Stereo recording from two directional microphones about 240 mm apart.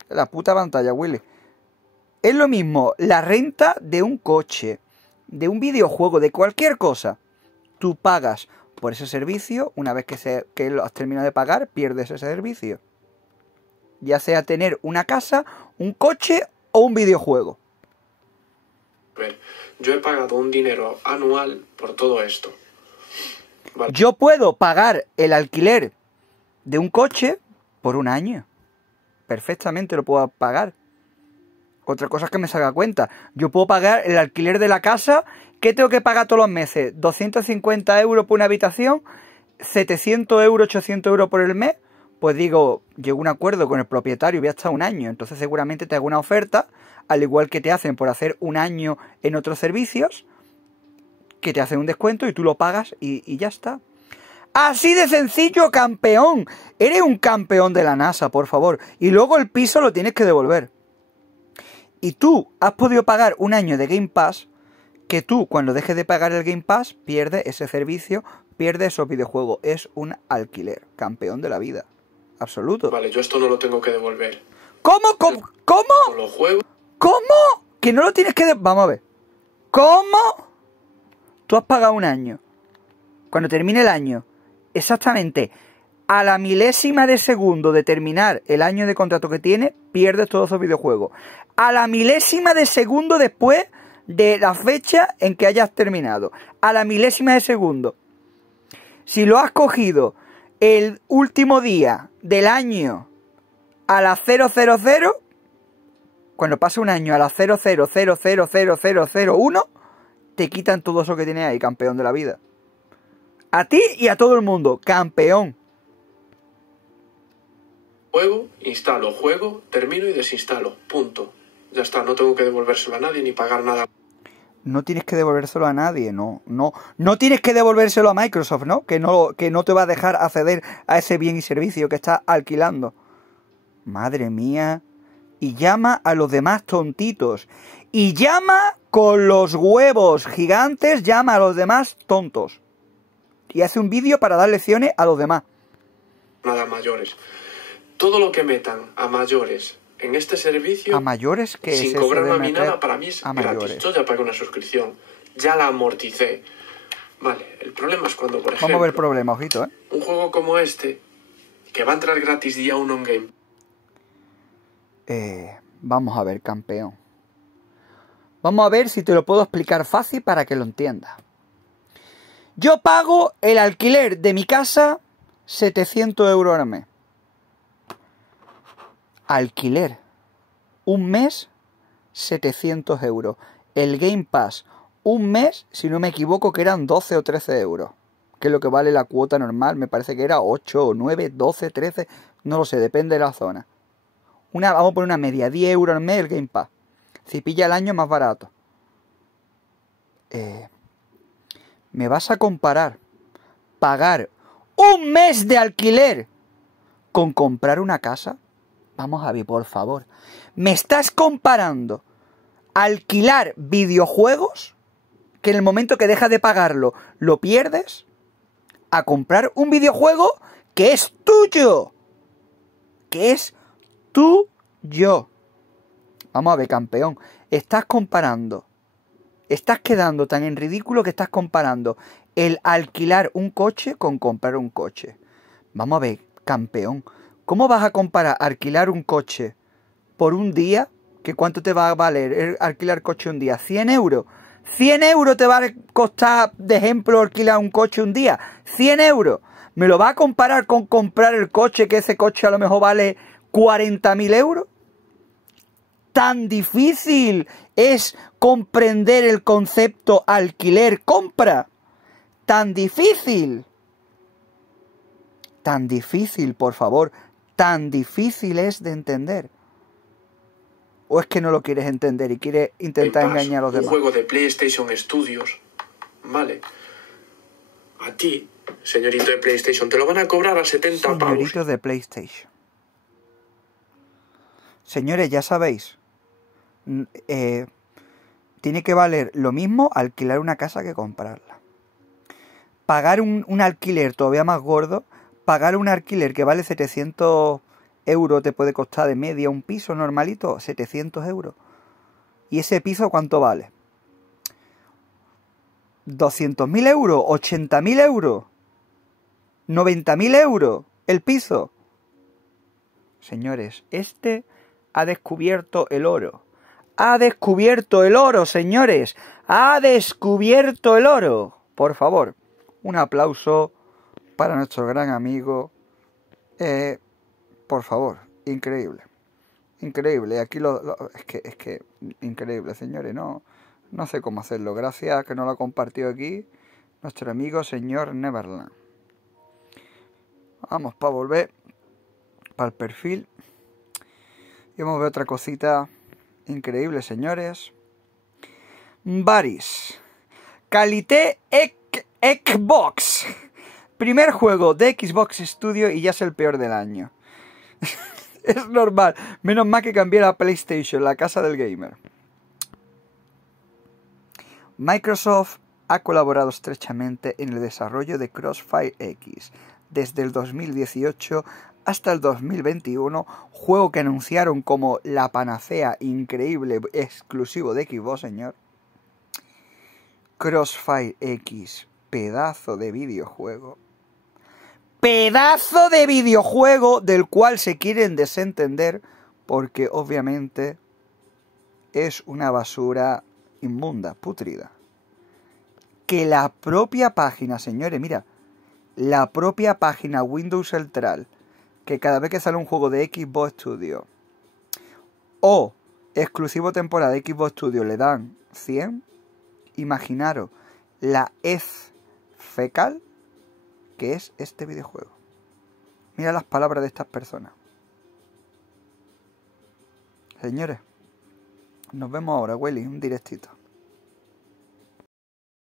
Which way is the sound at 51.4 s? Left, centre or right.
Centre.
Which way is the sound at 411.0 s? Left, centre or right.
Centre.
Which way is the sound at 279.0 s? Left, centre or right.
Centre.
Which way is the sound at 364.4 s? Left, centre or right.
Centre.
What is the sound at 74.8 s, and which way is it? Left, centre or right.
Speech, centre.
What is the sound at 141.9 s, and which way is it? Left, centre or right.
Speech, centre.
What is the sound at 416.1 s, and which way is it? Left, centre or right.
Speech, centre.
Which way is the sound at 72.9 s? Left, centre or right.
Centre.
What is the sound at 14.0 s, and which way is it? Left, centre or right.
Speech, centre.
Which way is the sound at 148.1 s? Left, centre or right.
Centre.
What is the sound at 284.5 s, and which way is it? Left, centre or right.
Speech, centre.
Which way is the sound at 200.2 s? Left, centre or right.
Centre.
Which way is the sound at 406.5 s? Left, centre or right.
Centre.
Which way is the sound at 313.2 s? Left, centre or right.
Centre.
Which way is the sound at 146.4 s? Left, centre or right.
Centre.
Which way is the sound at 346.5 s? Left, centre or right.
Centre.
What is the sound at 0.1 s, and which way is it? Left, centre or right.
Speech, centre.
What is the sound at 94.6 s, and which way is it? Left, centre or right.
Speech, centre.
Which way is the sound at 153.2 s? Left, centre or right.
Centre.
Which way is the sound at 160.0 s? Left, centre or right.
Centre.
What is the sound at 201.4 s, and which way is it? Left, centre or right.
Speech, centre.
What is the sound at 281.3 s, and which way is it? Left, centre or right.
Speech, centre.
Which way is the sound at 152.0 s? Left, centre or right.
Centre.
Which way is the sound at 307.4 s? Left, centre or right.
Centre.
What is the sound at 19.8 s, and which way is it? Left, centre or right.
Speech, centre.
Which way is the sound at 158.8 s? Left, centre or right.
Centre.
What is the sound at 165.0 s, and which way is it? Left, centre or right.
Speech, centre.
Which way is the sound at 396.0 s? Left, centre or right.
Centre.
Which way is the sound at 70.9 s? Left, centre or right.
Centre.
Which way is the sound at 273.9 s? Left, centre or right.
Centre.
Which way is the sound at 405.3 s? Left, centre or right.
Centre.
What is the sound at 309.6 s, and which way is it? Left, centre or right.
Speech, centre.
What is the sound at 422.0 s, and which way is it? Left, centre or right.
Speech, centre.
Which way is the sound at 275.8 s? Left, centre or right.
Centre.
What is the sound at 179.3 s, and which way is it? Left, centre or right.
Speech, centre.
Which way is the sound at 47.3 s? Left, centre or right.
Centre.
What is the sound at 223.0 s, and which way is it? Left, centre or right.
Speech, centre.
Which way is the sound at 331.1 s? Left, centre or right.
Centre.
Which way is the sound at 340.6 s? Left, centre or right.
Centre.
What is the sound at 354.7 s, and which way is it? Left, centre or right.
Speech, centre.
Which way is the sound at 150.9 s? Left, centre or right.
Centre.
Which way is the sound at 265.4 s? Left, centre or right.
Centre.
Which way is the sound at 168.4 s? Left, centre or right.
Centre.